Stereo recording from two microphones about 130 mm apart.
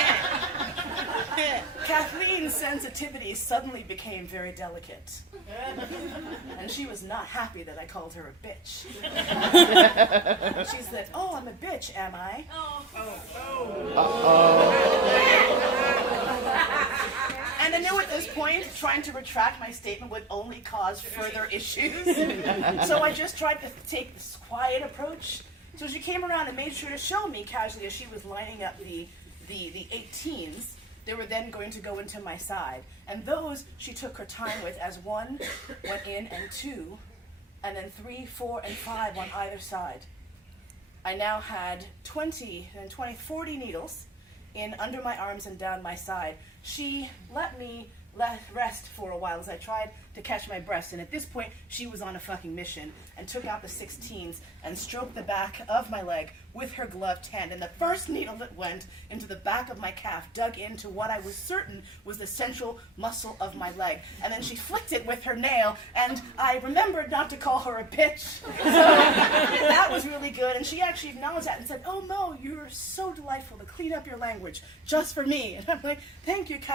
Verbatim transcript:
Kathleen's sensitivity suddenly became very delicate. And she was not happy that I called her a bitch. She said, oh, I'm a bitch, am I? Oh. Oh. Uh-oh. And I knew at this point, trying to retract my statement would only cause further issues. So I just tried to take this quiet approach. So she came around and made sure to show me casually as she was lining up the, the, the eighteens. They were then going to go into my side. And those she took her time with as one went in and two, and then three, four, and five on either side. I now had twenty and twenty, forty needles in under my arms and down my side. She let me let rest for a while as I tried to catch my breath. And at this point, she was on a fucking mission and took out the sixteens and stroked the back of my leg with her gloved hand. And the first needle that went into the back of my calf dug into what I was certain was the central muscle of my leg. And then she flicked it with her nail, and I remembered not to call her a bitch. So that was really good. And she actually acknowledged that and said, oh, Mo, you're so delightful to clean up your language just for me. And I'm like, thank you, Kat.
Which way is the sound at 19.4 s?
35° left (ahead or behind).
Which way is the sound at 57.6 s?
30° left (ahead or behind).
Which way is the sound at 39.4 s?
25° left (ahead or behind).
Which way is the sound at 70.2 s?
30° left (ahead or behind).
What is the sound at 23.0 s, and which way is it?
Speech, 30° left (ahead or behind).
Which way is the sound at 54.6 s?
35° left (ahead or behind).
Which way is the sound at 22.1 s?
65° right (ahead or behind).